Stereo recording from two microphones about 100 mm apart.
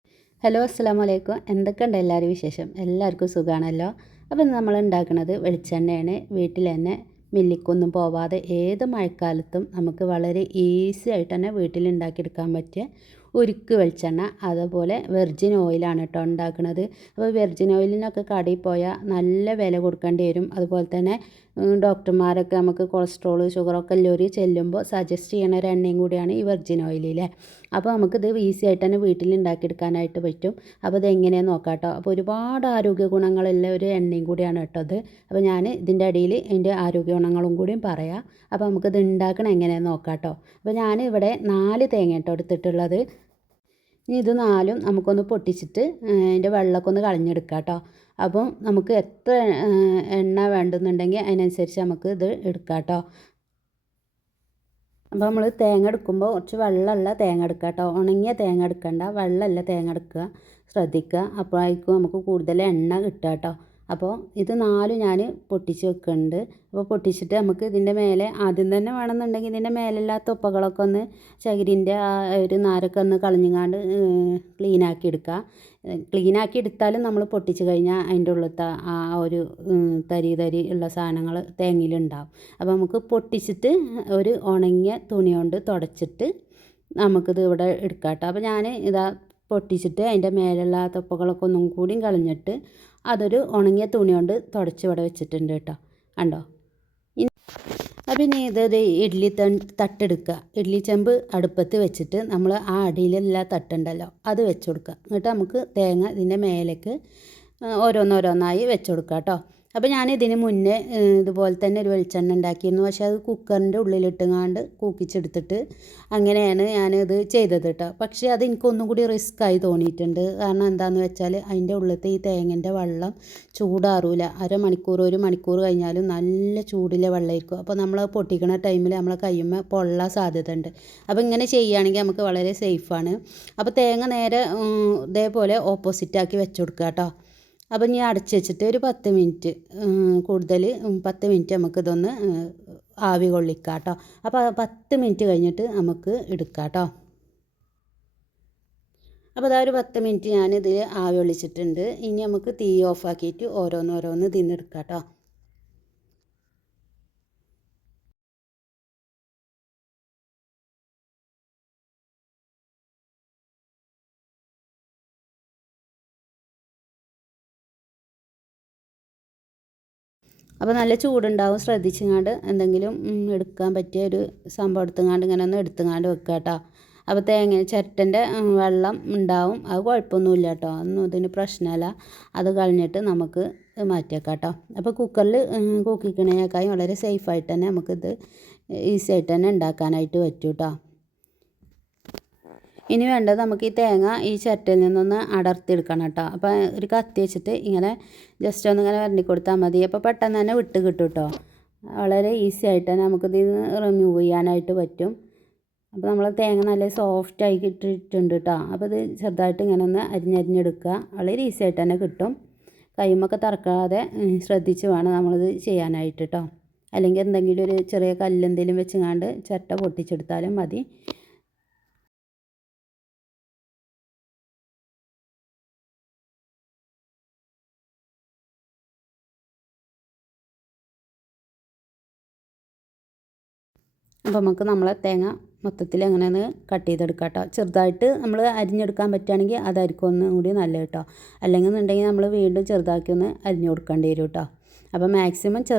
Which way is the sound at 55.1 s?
25° left (ahead or behind).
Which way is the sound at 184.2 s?
25° left (ahead or behind).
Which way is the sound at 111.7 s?
20° left (ahead or behind).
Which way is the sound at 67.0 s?
20° left (ahead or behind).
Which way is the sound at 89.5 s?
10° left (ahead or behind).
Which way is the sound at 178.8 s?
10° left (ahead or behind).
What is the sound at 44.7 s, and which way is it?
Speech, 10° left (ahead or behind).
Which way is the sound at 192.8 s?
10° left (ahead or behind).